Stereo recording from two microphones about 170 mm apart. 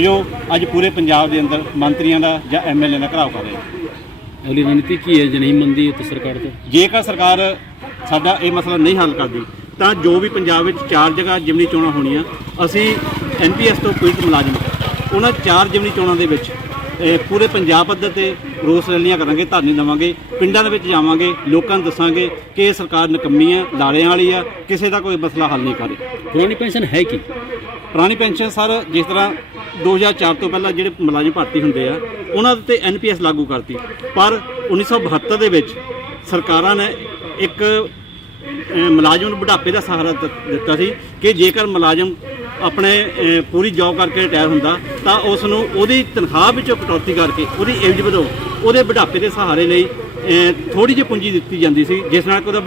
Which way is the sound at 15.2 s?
40° left (ahead or behind).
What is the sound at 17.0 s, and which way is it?
Speech, 35° left (ahead or behind).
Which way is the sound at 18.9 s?
40° left (ahead or behind).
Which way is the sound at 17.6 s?
35° left (ahead or behind).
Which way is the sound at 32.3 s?
40° left (ahead or behind).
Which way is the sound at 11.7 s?
40° left (ahead or behind).